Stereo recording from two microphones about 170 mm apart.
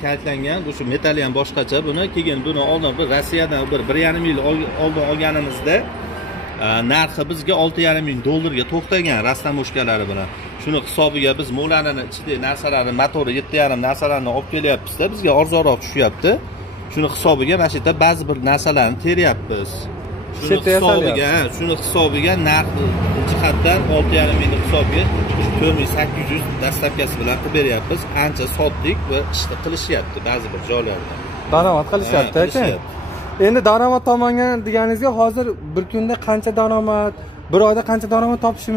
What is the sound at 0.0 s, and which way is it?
Speech, 90° left.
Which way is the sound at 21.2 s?
90° left.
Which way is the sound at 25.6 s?
70° left (ahead or behind).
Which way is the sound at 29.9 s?
85° left.